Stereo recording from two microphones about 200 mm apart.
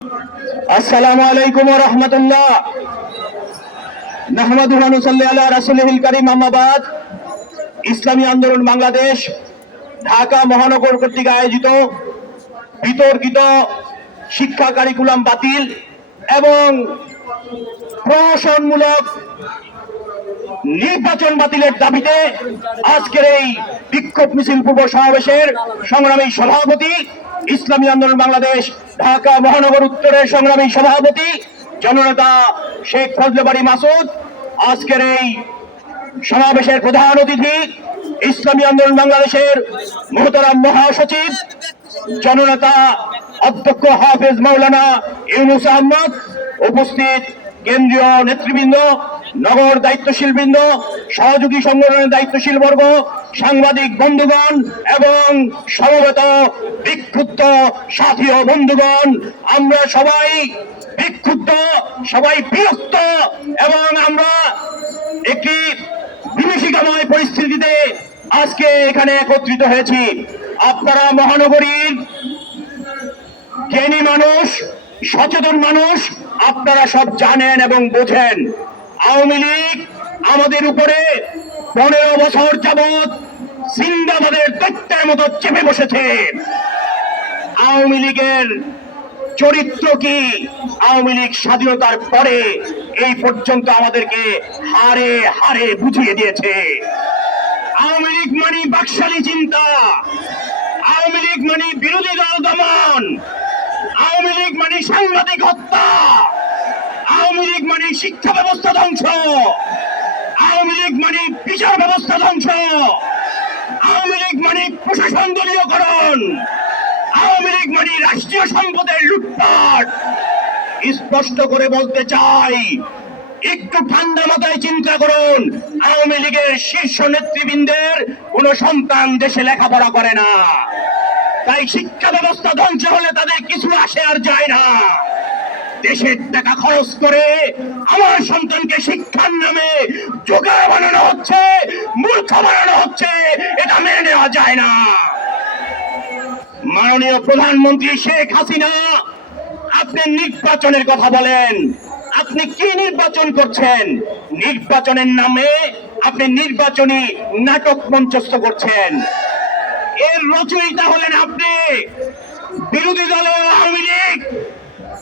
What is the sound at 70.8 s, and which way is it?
A man's voice, 45° left (ahead or behind).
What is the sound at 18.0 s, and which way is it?
A man's voice, 45° left (ahead or behind).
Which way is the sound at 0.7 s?
45° left (ahead or behind).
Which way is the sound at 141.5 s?
45° left (ahead or behind).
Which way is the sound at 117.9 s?
45° left (ahead or behind).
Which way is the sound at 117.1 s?
45° left (ahead or behind).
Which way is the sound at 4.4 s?
45° left (ahead or behind).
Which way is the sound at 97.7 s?
45° left (ahead or behind).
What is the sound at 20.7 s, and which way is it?
A man's voice, 45° left (ahead or behind).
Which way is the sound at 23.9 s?
45° left (ahead or behind).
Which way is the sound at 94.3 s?
45° left (ahead or behind).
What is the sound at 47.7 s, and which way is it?
A man's voice, 45° left (ahead or behind).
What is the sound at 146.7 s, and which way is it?
A man's voice, 45° left (ahead or behind).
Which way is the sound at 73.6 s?
45° left (ahead or behind).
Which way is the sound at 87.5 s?
45° left (ahead or behind).